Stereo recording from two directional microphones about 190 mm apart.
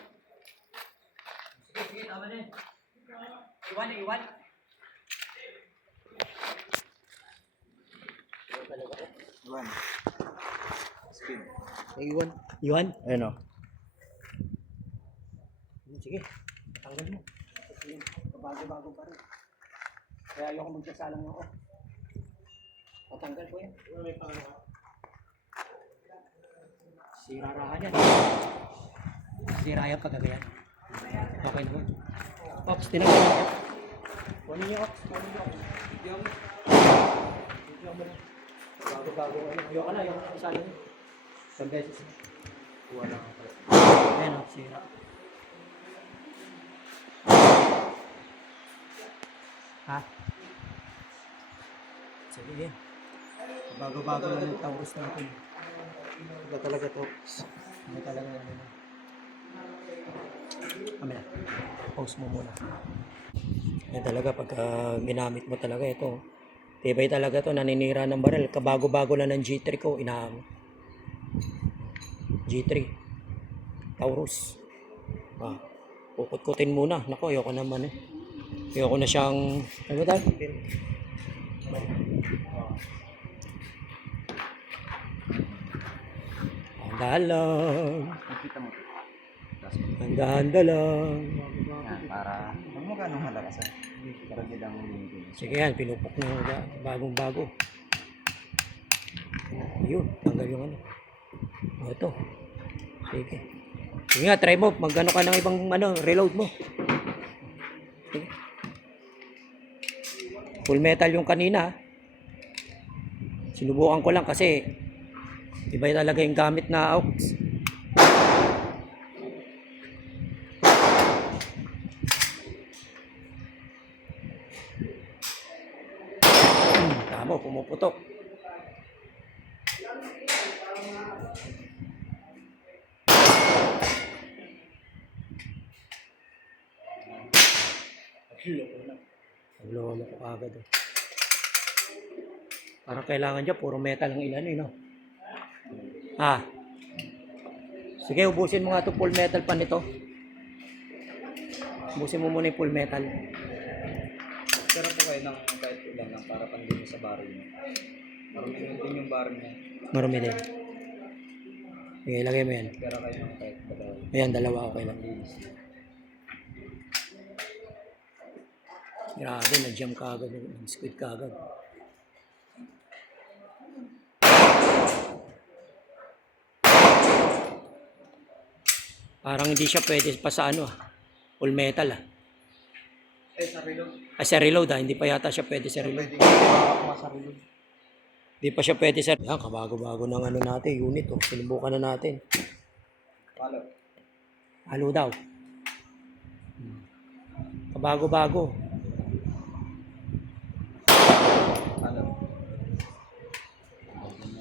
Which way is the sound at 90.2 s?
10° right (ahead or behind).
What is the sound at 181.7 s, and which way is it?
A man's voice, 5° right (ahead or behind).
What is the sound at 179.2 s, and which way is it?
A man's voice, 5° left (ahead or behind).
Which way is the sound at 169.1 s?
Centre (ahead or behind).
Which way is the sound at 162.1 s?
20° right (ahead or behind).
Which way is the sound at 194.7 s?
10° right (ahead or behind).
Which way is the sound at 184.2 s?
Centre (ahead or behind).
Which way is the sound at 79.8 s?
15° right (ahead or behind).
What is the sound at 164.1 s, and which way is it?
A man's voice, 20° right (ahead or behind).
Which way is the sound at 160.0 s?
Centre (ahead or behind).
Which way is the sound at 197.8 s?
10° right (ahead or behind).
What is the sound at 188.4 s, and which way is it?
A man's voice, centre (ahead or behind).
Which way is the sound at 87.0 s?
5° right (ahead or behind).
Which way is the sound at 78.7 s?
Centre (ahead or behind).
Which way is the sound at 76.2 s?
Centre (ahead or behind).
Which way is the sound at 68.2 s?
Centre (ahead or behind).